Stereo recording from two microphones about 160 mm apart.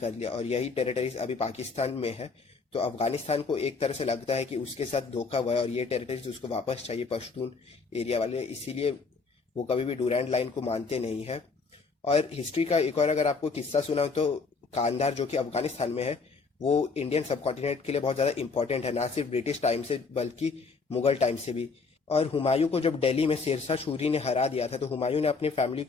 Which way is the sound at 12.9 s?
40° left (ahead or behind).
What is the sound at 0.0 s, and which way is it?
Speech, 40° left (ahead or behind).